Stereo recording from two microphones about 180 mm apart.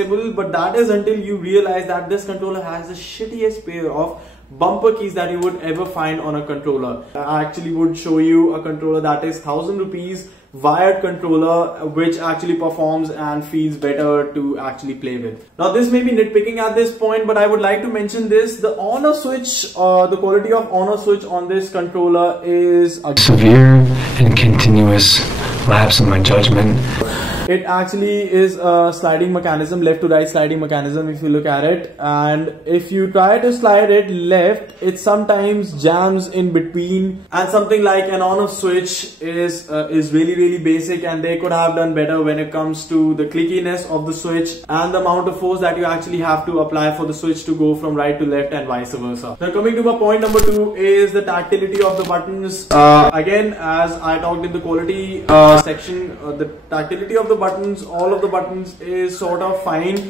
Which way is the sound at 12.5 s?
5° left (ahead or behind).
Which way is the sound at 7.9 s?
10° right (ahead or behind).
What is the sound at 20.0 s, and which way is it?
A man's voice, 20° right (ahead or behind).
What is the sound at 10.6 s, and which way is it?
Speech, 10° right (ahead or behind).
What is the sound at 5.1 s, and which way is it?
A man's voice, 5° right (ahead or behind).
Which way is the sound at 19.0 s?
20° right (ahead or behind).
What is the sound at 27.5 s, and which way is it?
Speech, 15° right (ahead or behind).